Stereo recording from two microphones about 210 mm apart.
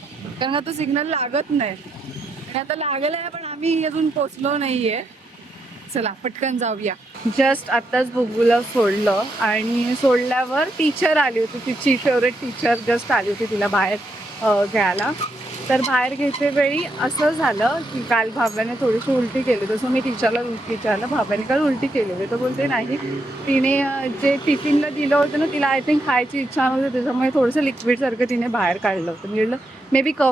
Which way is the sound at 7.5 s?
Centre (ahead or behind).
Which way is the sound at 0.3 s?
25° right (ahead or behind).